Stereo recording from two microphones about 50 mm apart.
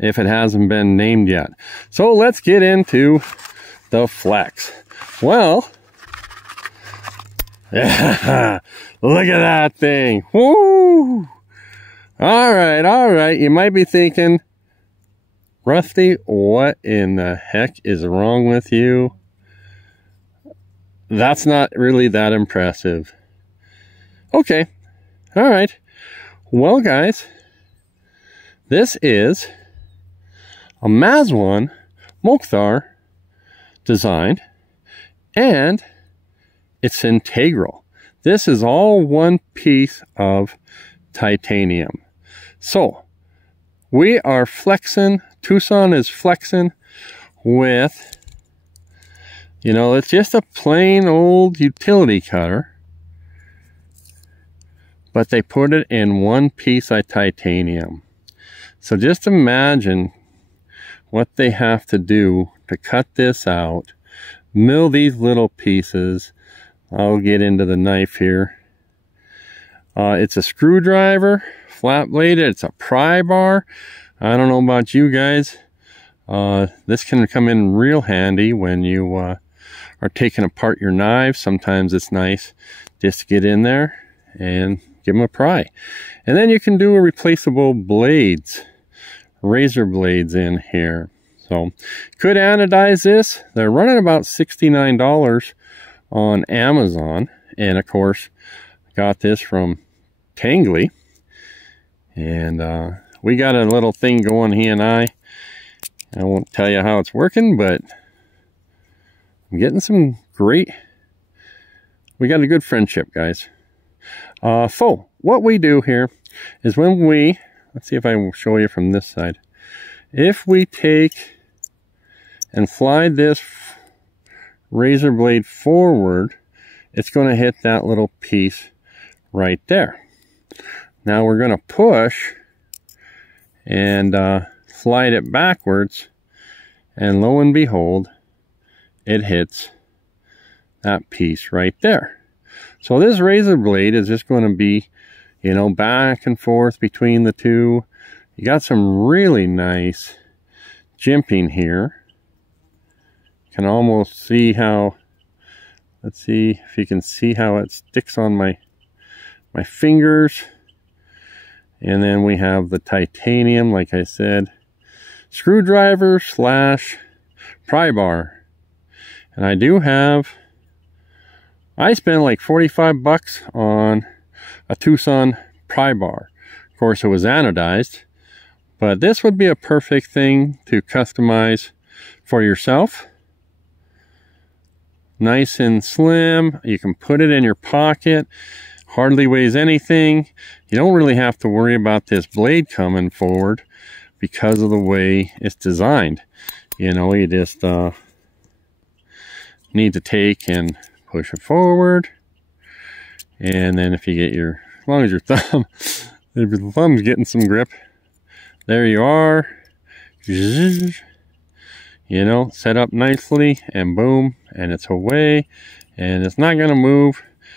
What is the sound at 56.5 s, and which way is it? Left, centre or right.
Speech, left.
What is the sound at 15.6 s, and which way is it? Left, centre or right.
Speech, left.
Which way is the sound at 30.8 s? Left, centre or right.
Left.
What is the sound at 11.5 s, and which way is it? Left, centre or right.
Speech, left.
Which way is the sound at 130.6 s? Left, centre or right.
Left.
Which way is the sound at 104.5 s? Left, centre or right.
Left.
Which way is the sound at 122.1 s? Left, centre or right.
Left.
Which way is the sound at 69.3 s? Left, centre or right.
Left.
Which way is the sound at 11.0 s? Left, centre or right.
Centre.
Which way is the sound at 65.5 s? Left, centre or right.
Left.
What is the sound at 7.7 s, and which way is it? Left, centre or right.
Speech, left.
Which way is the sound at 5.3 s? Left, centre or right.
Left.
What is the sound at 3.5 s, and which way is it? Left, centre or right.
Rub, left.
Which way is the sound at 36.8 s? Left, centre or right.
Left.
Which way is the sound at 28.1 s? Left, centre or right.
Left.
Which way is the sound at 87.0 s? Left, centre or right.
Left.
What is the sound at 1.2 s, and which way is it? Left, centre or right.
Speech, left.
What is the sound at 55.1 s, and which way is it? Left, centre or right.
Speech, left.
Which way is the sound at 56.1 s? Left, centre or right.
Centre.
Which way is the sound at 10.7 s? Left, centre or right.
Centre.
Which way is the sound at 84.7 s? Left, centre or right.
Left.